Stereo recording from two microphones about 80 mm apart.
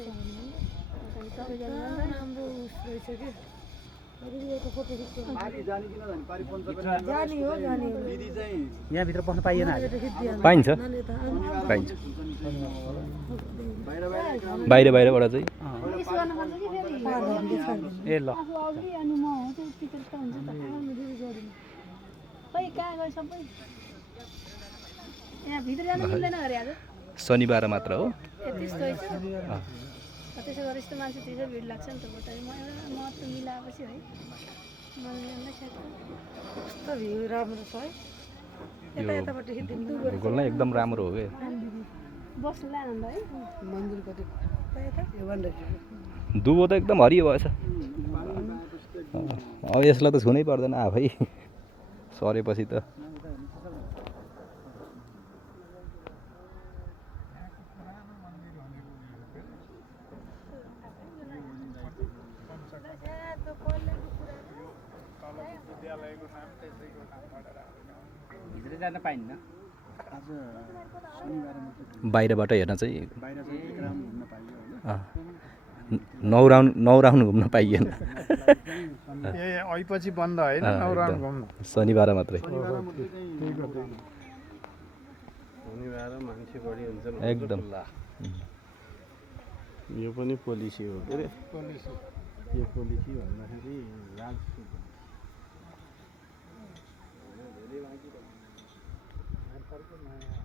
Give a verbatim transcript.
यहाँभित्र पस्न पाइएन? पाइन्छ पाइन्छ बाहिर बाहिरबाट चाहिँ। ए ल शनिबार मात्र हो? त्यसो गरेर यस्तो मान्छे त्यसो भिड लाग्छ नि त। म एउटा महत्त्व मिलाएपछि है कस्तो भ्यू राम्रो छ है। यता यतापट्टि भूगोल नै एकदम राम्रो हो के बस्नुलाई आनन्द है। मन्दिर कति दुबो त एकदम हरियो भएछ। अब यसलाई त छुनै पर्दैन आफै सरेपछि त। बाहिरबाट हेर्न चाहिँ नौ राउन्ड नौ राउन्ड घुम्न पाइएन। पछि बन्द होइन नौ राउन्ड घुम्न शनिबार मात्रै। एकदम यो पनि पोलिसी हो के अरे? यो पोलिसी भन्दाखेरि राजनीति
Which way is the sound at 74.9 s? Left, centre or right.
Centre.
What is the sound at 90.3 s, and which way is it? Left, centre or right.
Speech, left.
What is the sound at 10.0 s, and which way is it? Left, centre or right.
A man's voice, centre.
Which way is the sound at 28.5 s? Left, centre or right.
Centre.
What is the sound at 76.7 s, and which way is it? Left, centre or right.
Speech, centre.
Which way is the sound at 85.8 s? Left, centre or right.
Centre.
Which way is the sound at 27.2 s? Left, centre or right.
Centre.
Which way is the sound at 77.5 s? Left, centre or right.
Centre.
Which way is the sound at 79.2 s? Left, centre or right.
Centre.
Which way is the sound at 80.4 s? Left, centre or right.
Centre.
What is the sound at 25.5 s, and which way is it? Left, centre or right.
Speech, centre.